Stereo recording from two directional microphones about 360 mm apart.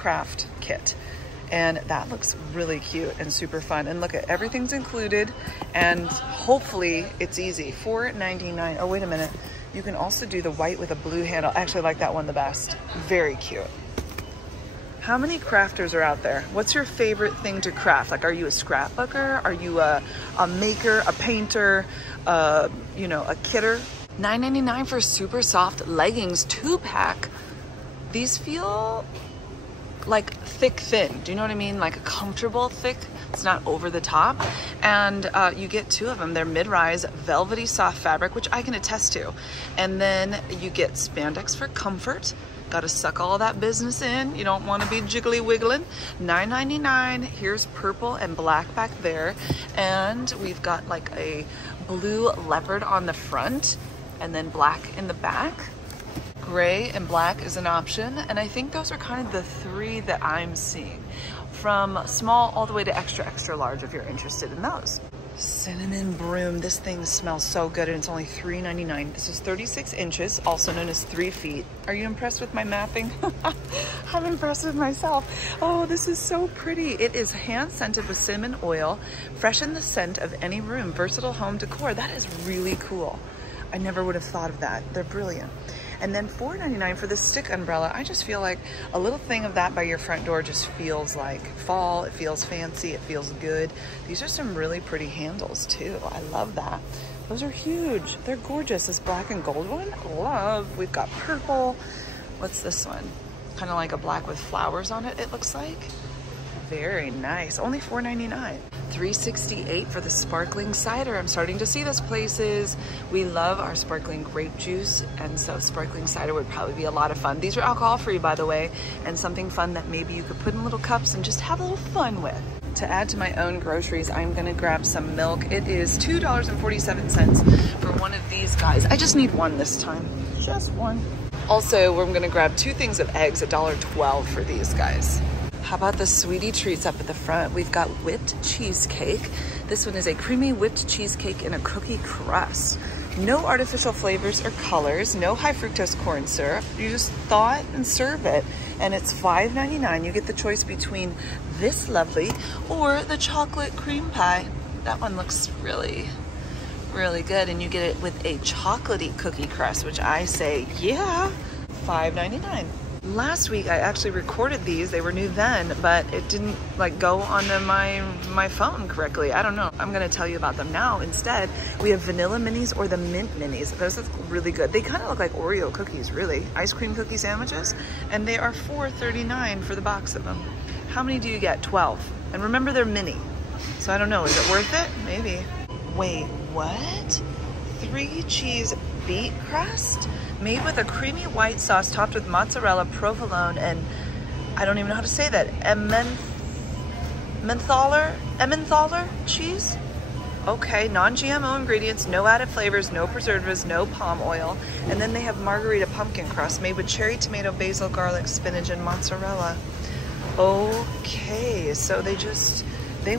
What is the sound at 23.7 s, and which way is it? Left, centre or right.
Speech, centre.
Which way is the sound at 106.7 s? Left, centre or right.
Centre.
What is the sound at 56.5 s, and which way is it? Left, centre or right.
Speech, centre.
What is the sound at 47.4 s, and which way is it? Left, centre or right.
Speech, centre.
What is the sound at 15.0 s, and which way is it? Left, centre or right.
Speech, centre.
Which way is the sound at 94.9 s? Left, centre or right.
Centre.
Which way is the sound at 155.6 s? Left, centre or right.
Centre.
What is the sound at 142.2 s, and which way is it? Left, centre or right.
A woman's voice, centre.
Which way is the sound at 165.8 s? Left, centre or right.
Centre.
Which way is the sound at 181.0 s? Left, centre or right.
Centre.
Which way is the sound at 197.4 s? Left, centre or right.
Centre.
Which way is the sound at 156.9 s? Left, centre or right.
Centre.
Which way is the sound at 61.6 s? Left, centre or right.
Centre.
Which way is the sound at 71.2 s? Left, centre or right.
Centre.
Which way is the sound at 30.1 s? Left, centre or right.
Centre.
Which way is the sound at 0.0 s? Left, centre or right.
Centre.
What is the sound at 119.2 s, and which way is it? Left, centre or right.
Speech, centre.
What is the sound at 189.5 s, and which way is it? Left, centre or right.
Speech, centre.